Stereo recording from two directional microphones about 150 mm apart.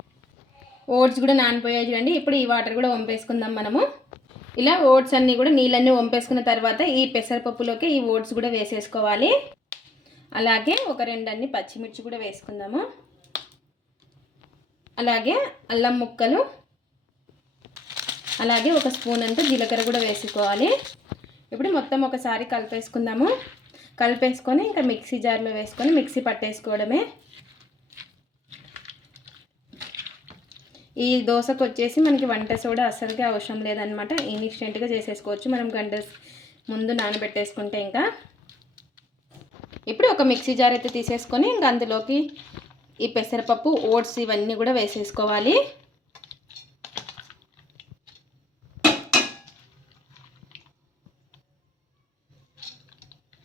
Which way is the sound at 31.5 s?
20° left (ahead or behind).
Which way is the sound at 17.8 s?
25° right (ahead or behind).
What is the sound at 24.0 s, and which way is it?
A woman's voice, 20° left (ahead or behind).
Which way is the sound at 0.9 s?
25° left (ahead or behind).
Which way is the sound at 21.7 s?
25° left (ahead or behind).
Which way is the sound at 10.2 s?
35° left (ahead or behind).